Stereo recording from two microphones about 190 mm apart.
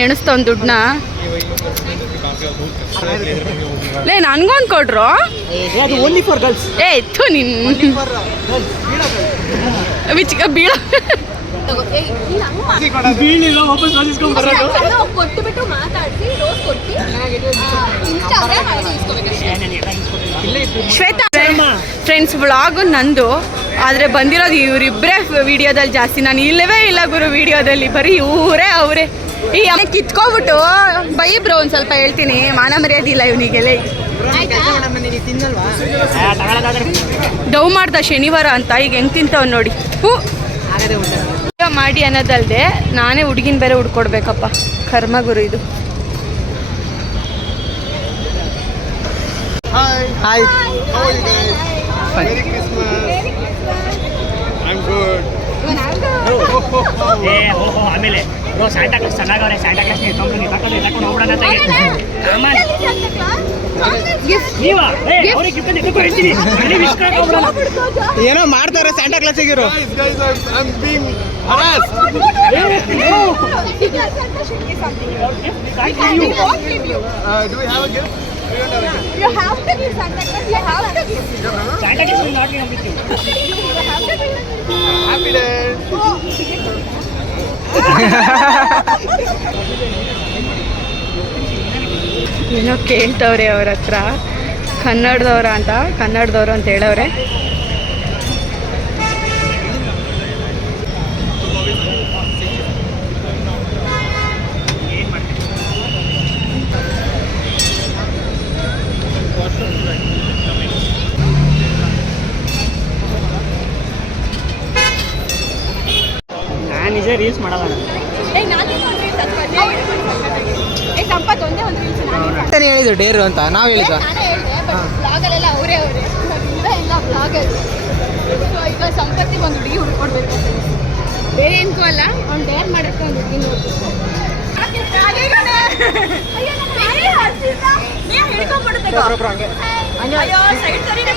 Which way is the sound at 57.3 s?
50° left (ahead or behind).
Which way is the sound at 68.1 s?
45° left (ahead or behind).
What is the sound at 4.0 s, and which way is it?
Speech, 10° right (ahead or behind).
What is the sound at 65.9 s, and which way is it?
Speech, 35° left (ahead or behind).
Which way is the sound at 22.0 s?
Centre (ahead or behind).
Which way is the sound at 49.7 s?
15° left (ahead or behind).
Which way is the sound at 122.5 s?
20° right (ahead or behind).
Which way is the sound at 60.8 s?
35° left (ahead or behind).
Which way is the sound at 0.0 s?
Centre (ahead or behind).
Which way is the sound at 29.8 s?
15° left (ahead or behind).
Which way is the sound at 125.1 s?
40° left (ahead or behind).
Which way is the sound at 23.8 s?
5° left (ahead or behind).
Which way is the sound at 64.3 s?
65° left (ahead or behind).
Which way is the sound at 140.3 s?
25° left (ahead or behind).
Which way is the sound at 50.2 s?
25° left (ahead or behind).